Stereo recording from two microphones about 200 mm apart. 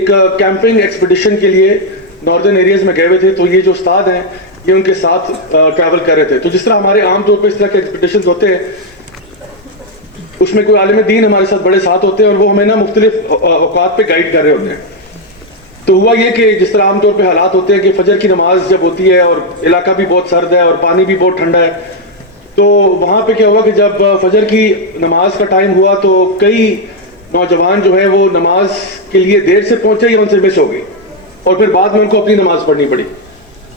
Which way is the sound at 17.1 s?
55° left (ahead or behind).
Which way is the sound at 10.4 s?
55° left (ahead or behind).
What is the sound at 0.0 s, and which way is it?
A man's voice, 60° left (ahead or behind).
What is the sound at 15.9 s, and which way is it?
A man's voice, 55° left (ahead or behind).